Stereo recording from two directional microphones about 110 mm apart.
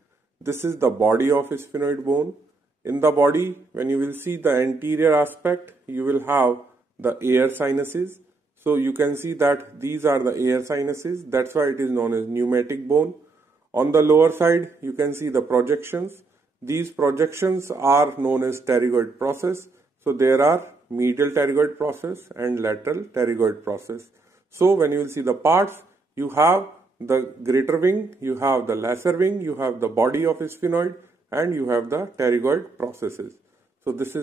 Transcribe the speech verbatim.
This is the body of sphenoid bone. In the body, when you will see the anterior aspect, you will have the air sinuses. So you can see that these are the air sinuses. That's why it is known as pneumatic bone. On the lower side, you can see the projections. These projections are known as pterygoid process. So there are medial pterygoid process and lateral pterygoid process. So when you will see the parts, you have the greater wing, you have the lesser wing, you have the body of sphenoid, and you have the pterygoid processes. So this is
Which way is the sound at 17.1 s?
25° right (ahead or behind).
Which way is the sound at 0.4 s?
25° right (ahead or behind).